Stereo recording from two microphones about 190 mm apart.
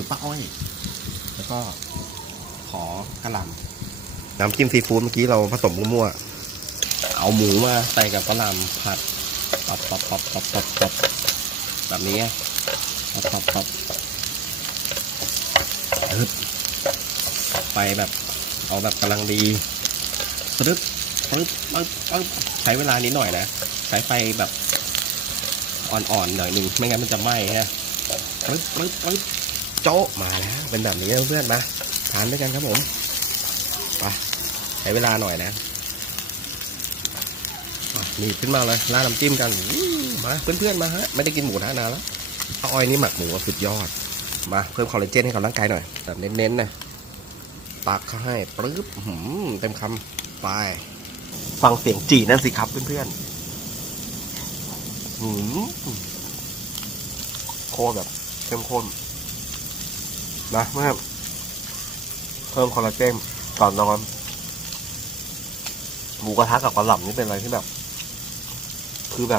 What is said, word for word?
ป้าอ้อยแล้วก็ขอกระหล่ำน้ำจิ้มซีฟู้ดเมื่อกี้เราผสมมั่วๆเอาหมูมาใส่กับกระหล่ำผัดปับปับปับปับปับปับแบบนี้ปับปับปับไปแบบเอาแบบกำลังดีปึ๊บปึ๊บปึ๊บปึ๊บใช้เวลานิดหน่อยนะใช้ไฟแบบอ่อนๆหน่อยหนึ่งไม่งั้นมันจะไหม้ฮะปึ๊บปึ๊บปึ๊บโจ๊ะมาแล้วเป็นแบบนี้เพื่อนๆมาทานด้วยกันครับผมไปใช้เวลาหน่อยนะนี่ขึ้นมาเลยราดน้ำจิ้มกันมาเพื่อนๆมาฮะไม่ได้กินหมูนานแล้วป้าอ้อยนี่หมักหมูสุดยอดมาเพิ่มคอลลาเจนให้กับร่างกายหน่อยแบบเน้นๆนะตักเขาให้ปึ๊บเต็มคำไปฟังเสียงจีนั่นสิครับเพื่อนๆหืมโคตรแบบเข้มข้นนะเมื่อเพิ่มคอลลาเจนก่อนนอนหมูกระทะกับกระหล่ำนี่เป็นอะไรที่แบบคือแบบ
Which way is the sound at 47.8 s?
25° right (ahead or behind).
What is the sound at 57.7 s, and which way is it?
Speech, 5° left (ahead or behind).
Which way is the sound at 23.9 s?
35° right (ahead or behind).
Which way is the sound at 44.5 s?
25° right (ahead or behind).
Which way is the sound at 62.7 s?
15° left (ahead or behind).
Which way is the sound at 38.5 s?
30° right (ahead or behind).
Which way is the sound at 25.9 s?
40° right (ahead or behind).